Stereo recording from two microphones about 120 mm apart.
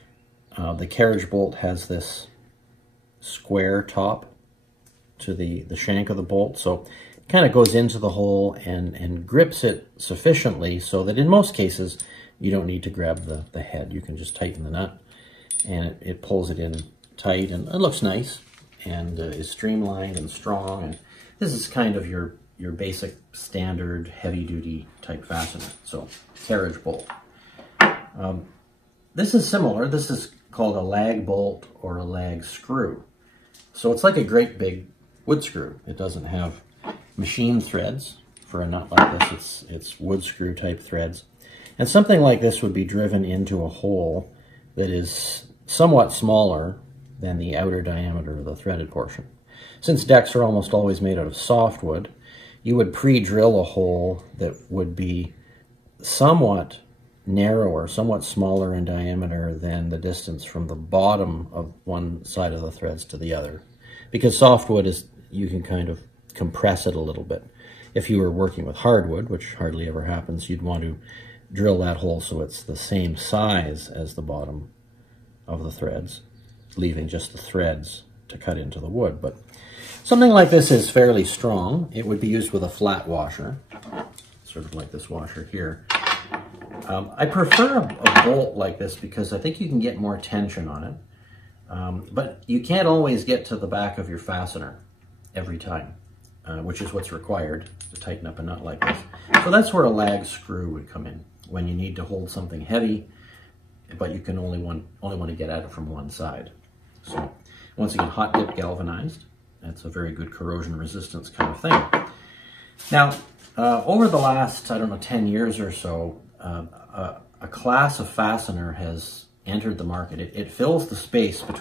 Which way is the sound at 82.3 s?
40° right (ahead or behind).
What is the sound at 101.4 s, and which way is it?
Speech, 25° right (ahead or behind).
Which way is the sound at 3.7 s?
70° right (ahead or behind).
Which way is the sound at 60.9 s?
60° right (ahead or behind).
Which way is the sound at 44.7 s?
70° right (ahead or behind).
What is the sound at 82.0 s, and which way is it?
Speech, 25° right (ahead or behind).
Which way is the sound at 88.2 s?
25° right (ahead or behind).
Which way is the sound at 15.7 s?
50° right (ahead or behind).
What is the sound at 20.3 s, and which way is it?
Speech, 30° right (ahead or behind).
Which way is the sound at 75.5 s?
70° right (ahead or behind).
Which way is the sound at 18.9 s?
35° right (ahead or behind).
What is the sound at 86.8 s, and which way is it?
Speech, 25° right (ahead or behind).